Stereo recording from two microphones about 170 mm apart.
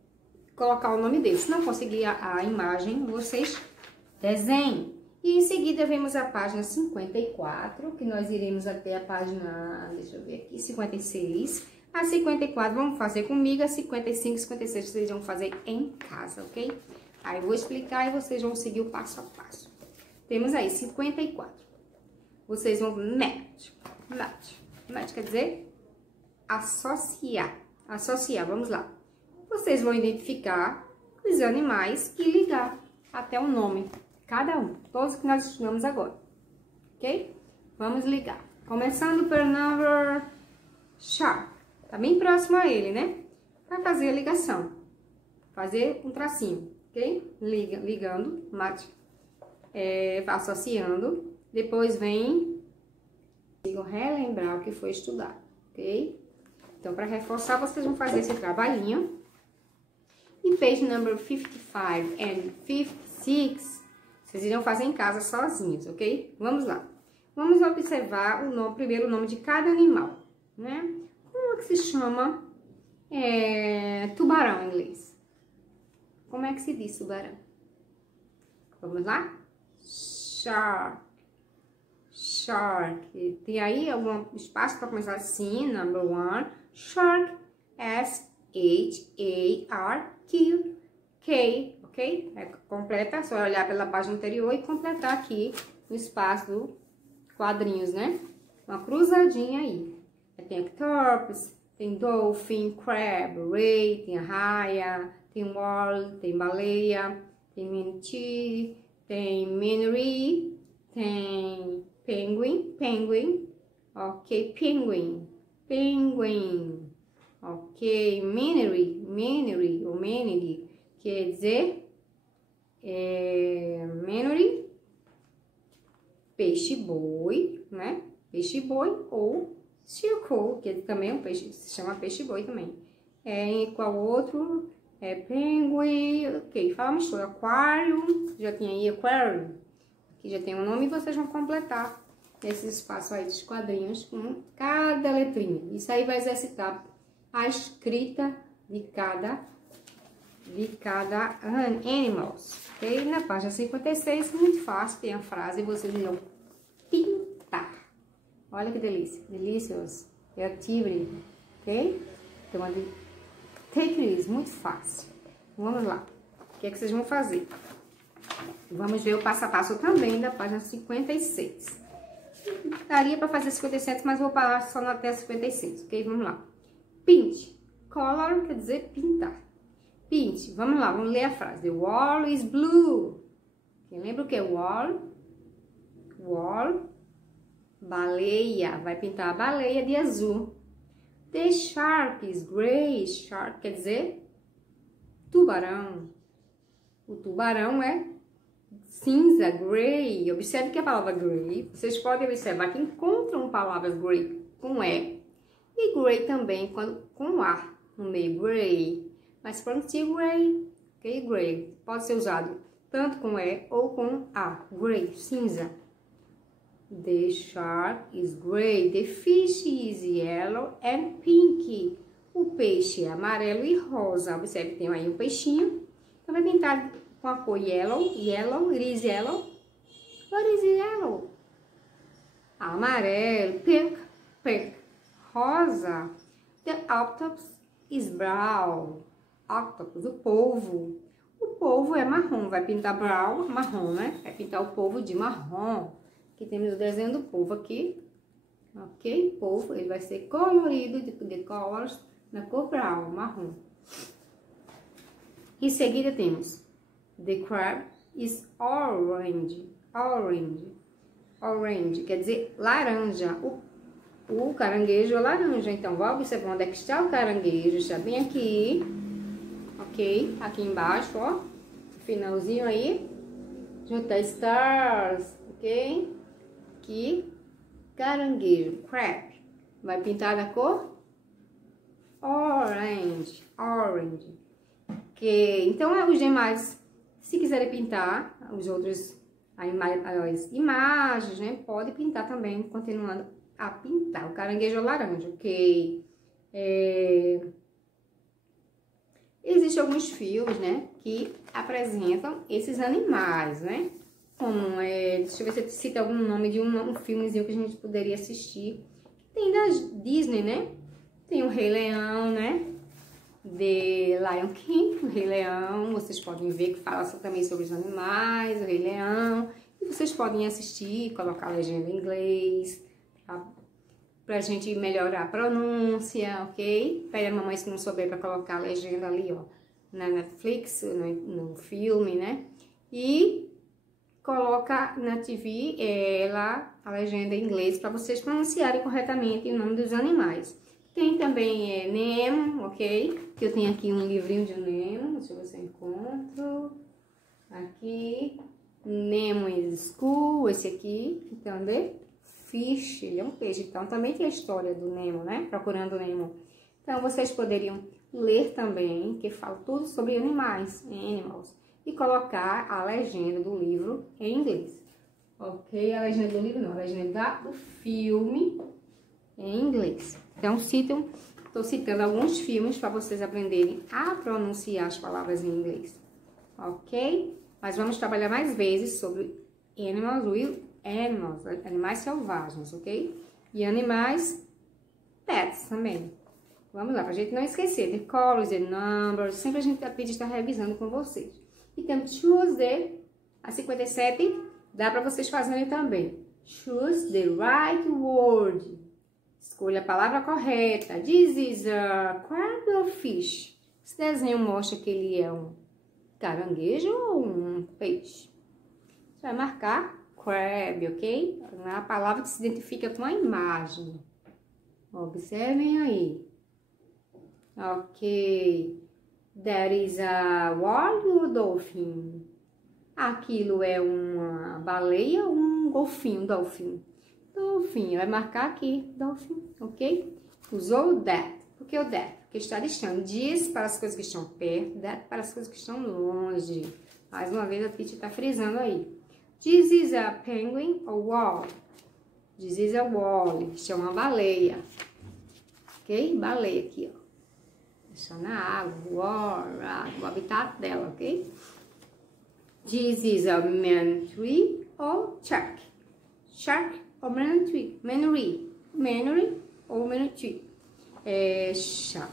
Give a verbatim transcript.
colocar o nome dele. Se não conseguir a, a imagem, vocês desenhem. E em seguida, vemos a página cinquenta e quatro, que nós iremos até a página, deixa eu ver aqui, cinquenta e seis. A cinquenta e quatro vamos fazer comigo, a cinquenta e cinco e cinquenta e seis vocês vão fazer em casa, ok? Aí eu vou explicar e vocês vão seguir o passo a passo. Temos aí cinquenta e quatro. Vocês vão match, match, match quer dizer associar, associar, vamos lá. Vocês vão identificar os animais e ligar até o nome, cada um, todos que nós estudamos agora, ok? Vamos ligar. Começando pelo number shark, tá bem próximo a ele, né? Para fazer a ligação, fazer um tracinho, ok? Liga, ligando, match, é, associando, depois vem, relembrar o que foi estudado, ok? Então, para reforçar, vocês vão fazer esse trabalhinho. E page number fifty five and fifty six, vocês irão fazer em casa sozinhos, ok? Vamos lá. Vamos observar o nome, primeiro o nome de cada animal, né? Como é que se chama é, tubarão em inglês? Como é que se diz tubarão? Vamos lá? Shark. Shark. Tem aí algum espaço para começar assim? Number one. Shark. S H A R Q K. Ok? É completa. É só olhar pela página anterior e completar aqui no espaço do quadrinhos, né? Uma cruzadinha aí. Tem octopus, tem dolphin, crab, ray, tem raia, tem whale, tem baleia, tem manatee, tem manatee, tem penguin, penguin, ok, penguin, penguin, ok, manatee, manatee ou manatee, quer dizer, é, manatee, peixe-boi, né, peixe-boi ou circle, que também é um peixe, se chama peixe-boi também. É, e qual outro? É penguin, ok, falamos sobre aquário, já tem aí aquário, aqui já tem um nome e vocês vão completar esse espaço aí dos quadrinhos com cada letrinha. Isso aí vai exercitar a escrita de cada, de cada animals, ok? Na página cinquenta e seis, muito fácil, tem a frase e vocês irão pintar. Olha que delícia, delicious, activity, ok? Então, take it, muito fácil. Vamos lá, o que é que vocês vão fazer? Vamos ver o passo a passo também da página cinquenta e seis. Daria para fazer cinquenta e sete, mas vou parar só até cinquenta e seis, ok? Vamos lá. Paint, color quer dizer pintar. Paint, vamos lá, vamos ler a frase. The wall is blue. Quem lembra o que é wall? Wall. Baleia, vai pintar a baleia de azul. The shark is gray. Shark quer dizer tubarão. O tubarão é cinza, gray. Observe que a palavra gray, vocês podem observar que encontram palavras gray com E e gray também quando, com A no meio, gray. Mas pronto, gray, ok? Gray pode ser usado tanto com E ou com A, gray, cinza. The shark is gray. The fish is yellow and pink. O peixe é amarelo e rosa. Observe que tem aí um peixinho. Então, vai pintar com a cor yellow. Yellow, it is yellow. What is yellow? Amarelo. Pink, pink. Rosa. The octopus is brown. Octopus, o polvo. O polvo é marrom. Vai pintar brown, marrom, né? Vai pintar o polvo de marrom. Aqui temos o desenho do polvo aqui. Ok, povo? Ele vai ser colorido de, de colors na cor brown, marrom. Em seguida temos the crab is orange, orange, orange, quer dizer laranja. O, o caranguejo é laranja. Então, vai observar onde é que está o caranguejo. Está bem aqui, ok? Aqui embaixo, ó, finalzinho aí, junto a stars, ok? Aqui, caranguejo, crab, vai pintar da cor orange, orange. Ok, então os demais, se quiserem pintar os outros as imagens, né, pode pintar também, continuando a pintar. O caranguejo é laranja, ok? É... Existem alguns filmes, né, que apresentam esses animais, né? Como, é, deixa eu ver se cita algum nome de um, um filmezinho que a gente poderia assistir. Tem da Disney, né? Tem o Rei Leão, né? The Lion King, o Rei Leão. Vocês podem ver que fala também sobre os animais, o Rei Leão. E vocês podem assistir, colocar a legenda em inglês, tá? Pra gente melhorar a pronúncia, ok? Pede a mamãe se não souber pra colocar a legenda ali, ó, na Netflix, no, no filme, né? E coloca na T V é, lá a legenda em inglês para vocês pronunciarem corretamente o nome dos animais. Tem também é, Nemo, ok? Que eu tenho aqui um livrinho de Nemo, deixa eu ver se eu encontro. Aqui, Nemo in School, esse aqui, então, de Fish, ele é um peixe. Então, também tem a história do Nemo, né? Procurando Nemo. Então, vocês poderiam ler também, que fala tudo sobre animais, animals. E colocar a legenda do livro em inglês. Ok? A legenda do livro não, a legenda do filme em inglês. Então, citam, estou citando alguns filmes para vocês aprenderem a pronunciar as palavras em inglês. Ok? Mas vamos trabalhar mais vezes sobre animals, wild animals, animais selvagens, ok? E animais pets também. Vamos lá, para a gente não esquecer. The colors, the numbers, sempre a gente está revisando com vocês. E temos choose the, a cinquenta e sete, dá para vocês fazerem também. Choose the right word. Escolha a palavra correta. This is a crab or fish. Esse desenho mostra que ele é um caranguejo ou um peixe. Você vai marcar crab, ok? É a palavra que se identifica com a imagem. Observem aí. Ok. There is a whale or dolphin. Aquilo é uma baleia ou um golfinho, dolphin. Dolphin, vai marcar aqui, dolphin, ok? Usou o that. Por que o that? Porque está listando this para as coisas que estão perto, that para as coisas que estão longe. Mais uma vez a Titi está frisando aí. This is a penguin or whale. This is a whale. Isso é uma baleia. Ok? Baleia aqui, ó. Deixa na água, o habitat dela, ok? This is a manatee or shark. Shark ou manatee. Manatee. Manatee ou manatee. É,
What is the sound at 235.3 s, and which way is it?
A woman's voice, centre (ahead or behind).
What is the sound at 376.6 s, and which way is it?
Speech, 5° left (ahead or behind).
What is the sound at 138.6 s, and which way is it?
A woman's voice, centre (ahead or behind).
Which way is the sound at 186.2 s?
5° left (ahead or behind).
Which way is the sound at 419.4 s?
10° left (ahead or behind).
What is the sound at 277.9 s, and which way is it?
A woman's voice, centre (ahead or behind).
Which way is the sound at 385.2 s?
Centre (ahead or behind).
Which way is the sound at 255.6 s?
10° left (ahead or behind).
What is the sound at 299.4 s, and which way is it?
A woman's voice, 5° left (ahead or behind).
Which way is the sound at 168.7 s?
10° left (ahead or behind).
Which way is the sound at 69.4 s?
5° left (ahead or behind).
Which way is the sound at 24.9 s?
Centre (ahead or behind).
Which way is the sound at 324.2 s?
Centre (ahead or behind).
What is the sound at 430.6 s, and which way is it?
A woman's voice, centre (ahead or behind).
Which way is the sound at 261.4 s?
5° left (ahead or behind).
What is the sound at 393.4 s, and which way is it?
A woman's voice, 5° left (ahead or behind).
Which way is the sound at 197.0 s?
Centre (ahead or behind).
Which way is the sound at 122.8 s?
Centre (ahead or behind).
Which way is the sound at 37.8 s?
10° left (ahead or behind).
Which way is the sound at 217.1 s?
5° left (ahead or behind).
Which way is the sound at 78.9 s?
5° left (ahead or behind).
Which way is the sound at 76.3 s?
5° left (ahead or behind).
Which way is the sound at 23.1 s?
5° left (ahead or behind).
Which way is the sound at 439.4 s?
10° left (ahead or behind).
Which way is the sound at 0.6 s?
Centre (ahead or behind).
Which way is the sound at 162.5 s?
15° left (ahead or behind).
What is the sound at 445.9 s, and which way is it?
A woman's voice, 5° right (ahead or behind).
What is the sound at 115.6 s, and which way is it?
A woman's voice, centre (ahead or behind).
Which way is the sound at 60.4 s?
5° left (ahead or behind).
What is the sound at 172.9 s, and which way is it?
A woman's voice, 5° left (ahead or behind).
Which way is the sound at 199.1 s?
Centre (ahead or behind).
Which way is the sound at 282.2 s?
5° left (ahead or behind).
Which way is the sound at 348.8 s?
5° left (ahead or behind).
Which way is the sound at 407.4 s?
Centre (ahead or behind).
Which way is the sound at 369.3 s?
10° left (ahead or behind).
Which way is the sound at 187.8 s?
5° left (ahead or behind).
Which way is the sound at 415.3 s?
15° right (ahead or behind).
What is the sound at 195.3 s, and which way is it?
A woman's voice, centre (ahead or behind).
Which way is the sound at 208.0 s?
Centre (ahead or behind).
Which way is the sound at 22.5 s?
5° left (ahead or behind).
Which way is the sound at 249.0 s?
5° right (ahead or behind).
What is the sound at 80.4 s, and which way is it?
Speech, 5° left (ahead or behind).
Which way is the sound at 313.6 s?
Centre (ahead or behind).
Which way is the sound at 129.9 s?
Centre (ahead or behind).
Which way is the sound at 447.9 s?
5° right (ahead or behind).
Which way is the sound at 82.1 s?
5° left (ahead or behind).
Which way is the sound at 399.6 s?
5° left (ahead or behind).